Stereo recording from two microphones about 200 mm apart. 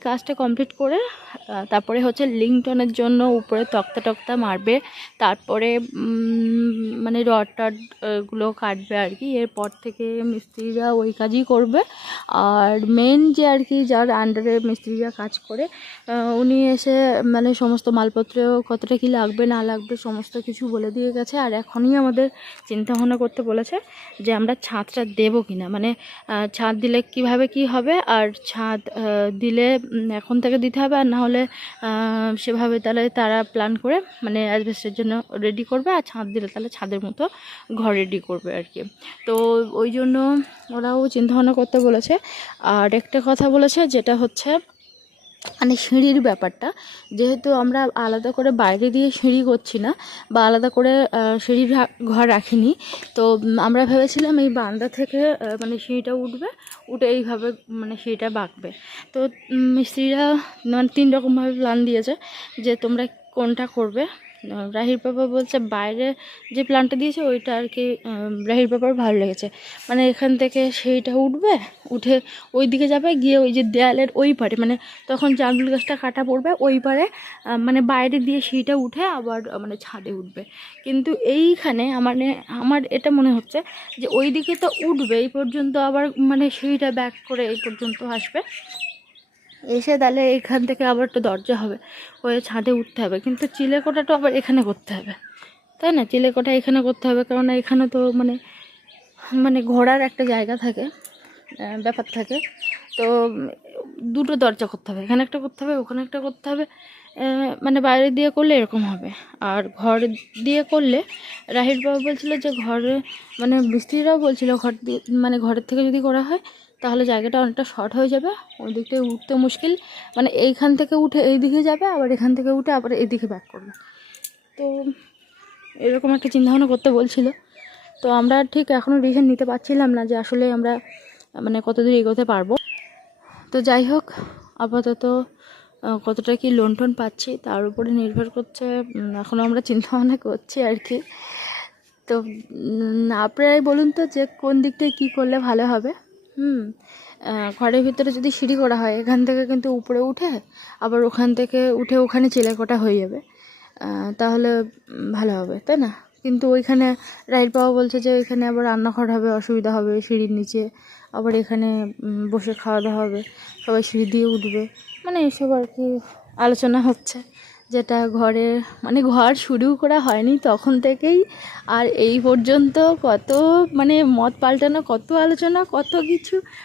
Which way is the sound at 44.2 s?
30° left (ahead or behind).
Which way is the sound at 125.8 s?
40° left (ahead or behind).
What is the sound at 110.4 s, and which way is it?
Speech, centre (ahead or behind).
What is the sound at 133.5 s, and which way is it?
Speech, 20° left (ahead or behind).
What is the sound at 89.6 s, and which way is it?
Speech, 15° right (ahead or behind).